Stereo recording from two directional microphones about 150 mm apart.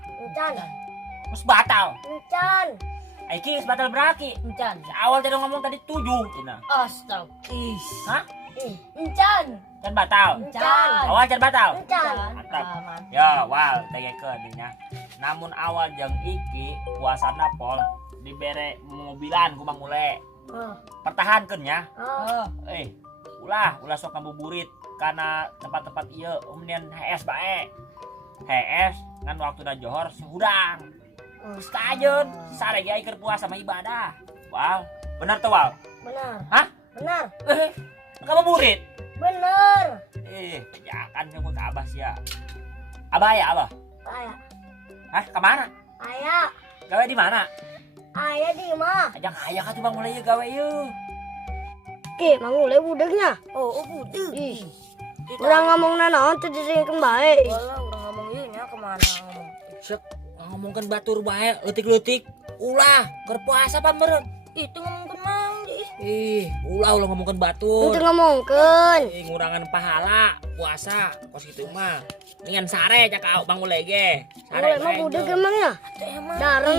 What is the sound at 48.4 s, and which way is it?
Speech, 15° left (ahead or behind).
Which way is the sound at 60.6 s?
90° right.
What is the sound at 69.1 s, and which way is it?
Speech, 90° right.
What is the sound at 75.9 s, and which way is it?
A child's voice, 25° right (ahead or behind).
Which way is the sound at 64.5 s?
25° right (ahead or behind).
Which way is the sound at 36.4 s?
20° right (ahead or behind).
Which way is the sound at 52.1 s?
Centre (ahead or behind).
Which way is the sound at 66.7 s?
90° right.